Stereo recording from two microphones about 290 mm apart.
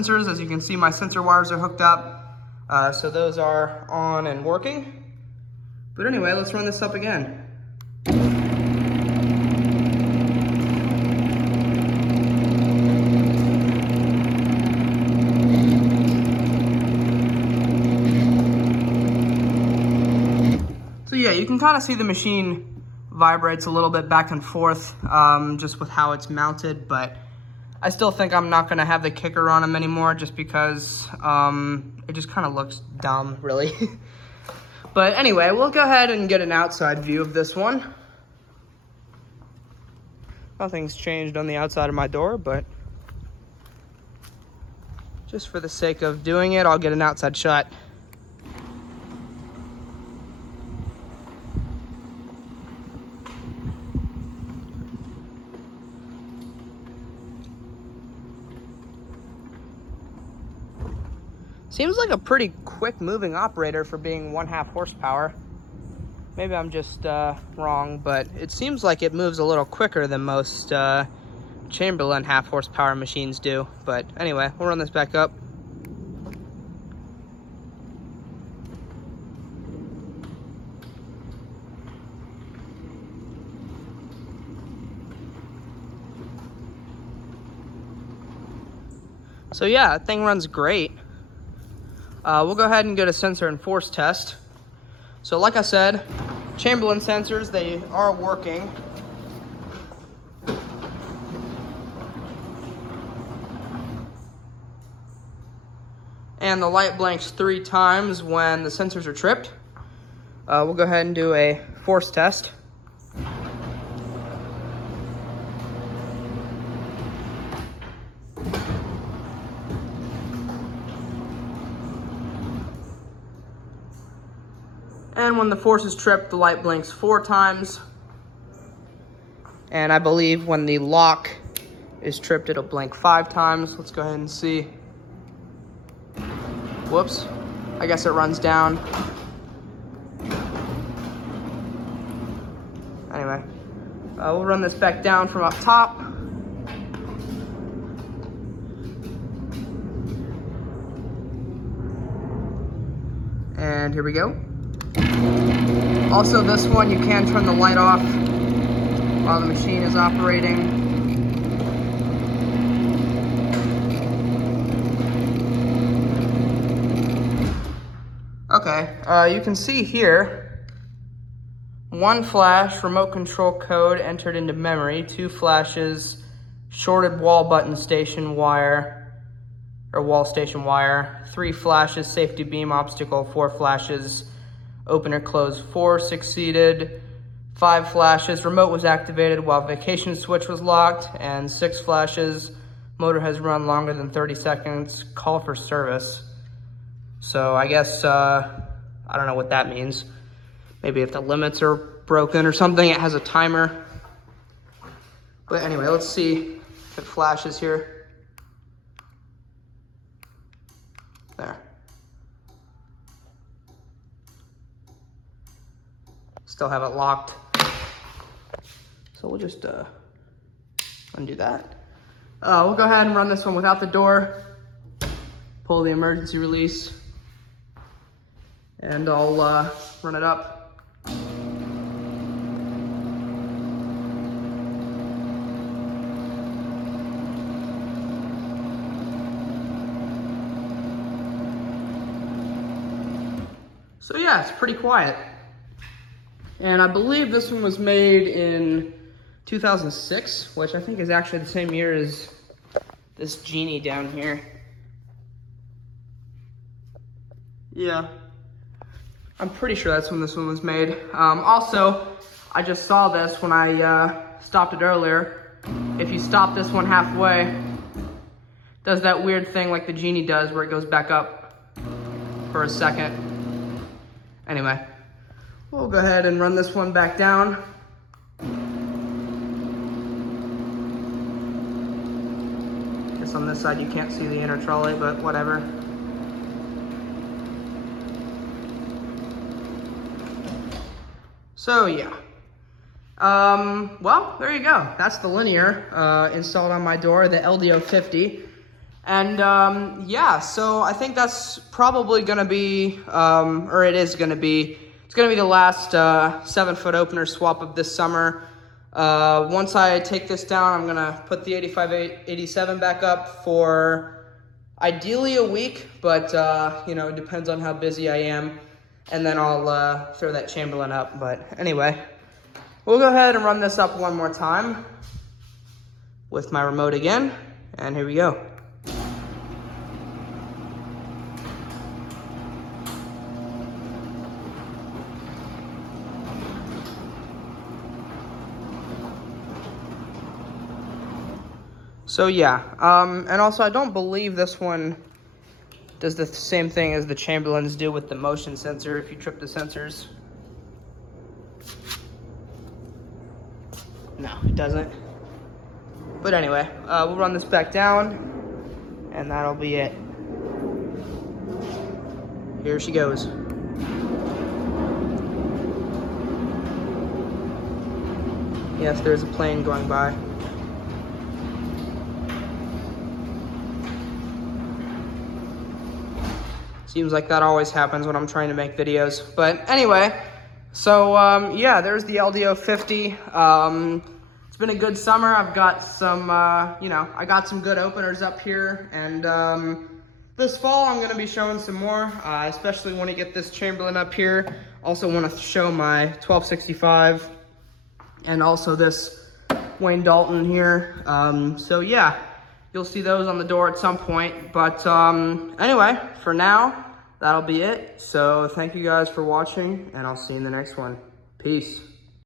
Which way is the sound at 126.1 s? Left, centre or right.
Left.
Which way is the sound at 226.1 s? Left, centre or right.
Centre.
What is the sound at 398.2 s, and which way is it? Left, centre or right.
A man's voice, centre.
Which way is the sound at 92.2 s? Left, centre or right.
Centre.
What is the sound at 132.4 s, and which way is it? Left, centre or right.
Speech, centre.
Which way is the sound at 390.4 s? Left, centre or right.
Centre.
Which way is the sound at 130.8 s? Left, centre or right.
Centre.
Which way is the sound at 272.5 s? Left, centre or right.
Centre.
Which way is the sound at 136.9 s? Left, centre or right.
Centre.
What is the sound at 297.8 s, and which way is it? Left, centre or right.
A man's voice, centre.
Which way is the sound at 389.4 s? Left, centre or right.
Centre.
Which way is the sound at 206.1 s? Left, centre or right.
Centre.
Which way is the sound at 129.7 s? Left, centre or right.
Centre.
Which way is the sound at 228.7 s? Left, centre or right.
Centre.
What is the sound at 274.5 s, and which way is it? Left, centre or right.
Speech, centre.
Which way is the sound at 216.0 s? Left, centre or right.
Centre.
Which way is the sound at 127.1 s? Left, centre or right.
Centre.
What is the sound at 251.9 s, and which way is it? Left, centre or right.
Speech, centre.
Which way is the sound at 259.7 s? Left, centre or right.
Centre.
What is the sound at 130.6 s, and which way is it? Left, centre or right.
Speech, right.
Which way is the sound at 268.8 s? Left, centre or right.
Centre.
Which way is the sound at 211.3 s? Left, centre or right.
Centre.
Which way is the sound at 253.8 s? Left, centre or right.
Centre.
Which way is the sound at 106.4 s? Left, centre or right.
Centre.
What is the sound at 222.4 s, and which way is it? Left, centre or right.
A man's voice, centre.